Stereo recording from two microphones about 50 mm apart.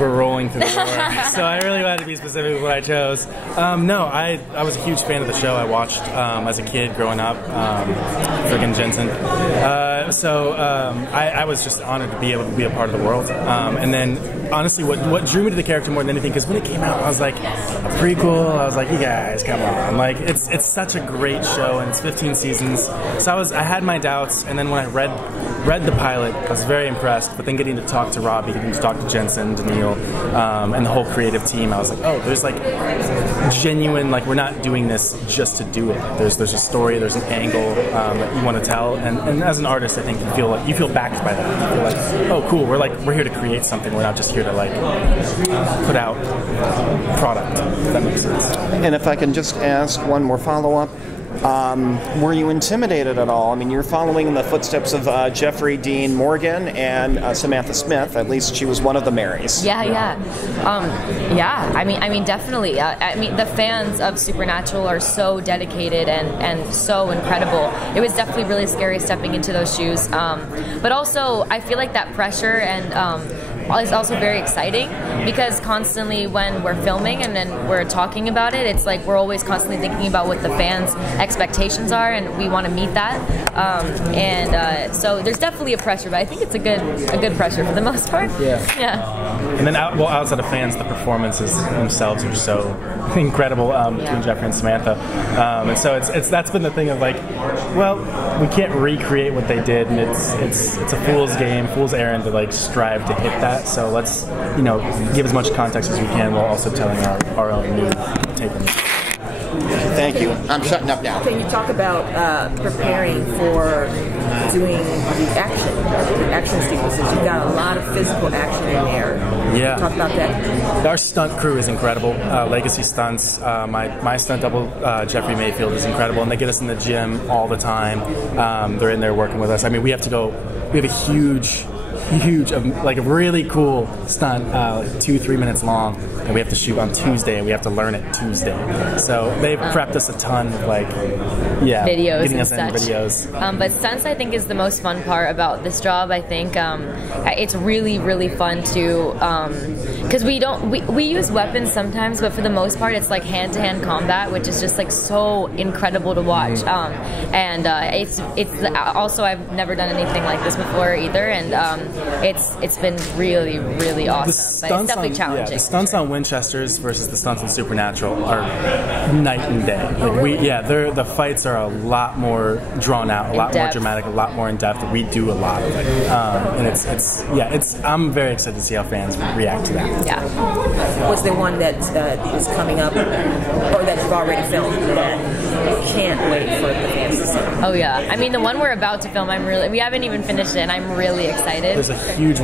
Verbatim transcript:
We're rolling through the door, so I really wanted to be specific with what I chose. Um, no, I I was a huge fan of the show. I watched um, as a kid growing up, um, friggin' Jensen. Uh, so um, I, I was just honored to be able to be a part of the world. Um, and then, honestly, what what drew me to the character more than anything, because when it came out, I was like, a prequel. I was like, you guys, come on! Like, it's it's such a great show, and it's fifteen seasons. So I was I had my doubts, and then when I read read the pilot, I was very impressed. But then getting to talk to Robbie, getting to talk to Jensen, Daniil, um, and the whole creative team, I was like, oh, there's like genuine, like we're not doing this just to do it. There's there's a story, there's an angle um, that you want to tell, and, and as an artist, I think you feel like you feel backed by that. You feel like, oh, cool, we're like we're here to create something. We're not just here to like put out product. If that makes sense. And if I can just ask one more follow-up. Um, were you intimidated at all? I mean, you're following in the footsteps of uh, Jeffrey Dean Morgan and uh, Samantha Smith. At least she was one of the Marys. Yeah, yeah, um, yeah. I mean, I mean, definitely. Uh, I mean, the fans of Supernatural are so dedicated and and so incredible. It was definitely really scary stepping into those shoes. Um, but also, I feel like that pressure and um, is also very exciting, because constantly when we're filming and then we're talking about it, it's like we're always constantly thinking about what the fans' expectations are, and we want to meet that. Um, and uh, so there's definitely a pressure, but I think it's a good a good pressure for the most part. Yeah. Yeah. And then out, well, outside of fans, the performances themselves are so incredible um, between yeah. Jeffrey and Samantha. Um, and so it's it's that's been the thing of like, well, we can't recreate what they did, and it's it's it's a fool's game, fool's errand to like strive to hit that. So let's, you know, give as much context as we can while also telling our, our own new take on it. Thank you. I'm shutting up now. Can you talk about uh, preparing for doing the action, the action sequences? You've got a lot of physical action in there. Yeah. Talk about that. Our stunt crew is incredible. Uh, Legacy Stunts. Uh, my my stunt double, uh, Jeffrey Mayfield, is incredible, and they get us in the gym all the time. Um, they're in there working with us. I mean, we have to go. We have a huge. huge, like a really cool stunt, uh, two, three minutes long, and we have to shoot on Tuesday, and we have to learn it Tuesday. So they've prepped us a ton of like, yeah, videos getting us and in such. videos. Um, but stunts, I think, is the most fun part about this job. I think um, it's really, really fun to, because um, we don't, we, we use weapons sometimes, but for the most part, it's like hand-to-hand combat, which is just like so incredible to watch. Mm-hmm. um, and uh, it's, it's also, I've never done anything like this before either, and um, It's it's been really, really awesome. But it's definitely on, challenging. Yeah, the stunts sure. on Winchesters versus the stunts on Supernatural are night and day. Like oh, really? we, yeah, they're, the fights are a lot more drawn out, a in lot depth. more dramatic, a lot more in depth. We do a lot of it, um, and it's it's yeah, it's. I'm very excited to see how fans react to that. Yeah. Was there one that uh, is coming up, or that you've already filmed that you can't wait for the fans to see? Oh yeah, I mean the one we're about to film, I'm really. We haven't even finished it, and I'm really excited. There's a huge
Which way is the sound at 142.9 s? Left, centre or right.
Left.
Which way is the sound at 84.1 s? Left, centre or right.
Left.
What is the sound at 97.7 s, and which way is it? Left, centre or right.
A man's voice, centre.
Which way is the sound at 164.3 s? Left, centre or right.
Left.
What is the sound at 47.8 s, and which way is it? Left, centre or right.
Speech, left.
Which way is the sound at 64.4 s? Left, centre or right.
Left.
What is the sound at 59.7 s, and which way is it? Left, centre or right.
A woman's voice, left.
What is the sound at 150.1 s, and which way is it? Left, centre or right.
A woman's voice, left.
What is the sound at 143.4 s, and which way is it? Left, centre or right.
A woman's voice, left.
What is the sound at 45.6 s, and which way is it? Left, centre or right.
Speech, left.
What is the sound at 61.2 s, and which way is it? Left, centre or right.
A woman's voice, left.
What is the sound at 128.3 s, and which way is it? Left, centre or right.
Speech, left.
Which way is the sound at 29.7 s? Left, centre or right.
Left.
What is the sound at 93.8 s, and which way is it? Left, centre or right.
A man's voice, centre.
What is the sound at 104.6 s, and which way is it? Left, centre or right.
A man's voice, centre.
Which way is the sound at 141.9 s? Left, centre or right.
Left.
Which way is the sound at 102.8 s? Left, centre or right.
Centre.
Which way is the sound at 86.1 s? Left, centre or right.
Left.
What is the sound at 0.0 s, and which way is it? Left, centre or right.
Speech, left.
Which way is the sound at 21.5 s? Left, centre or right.
Left.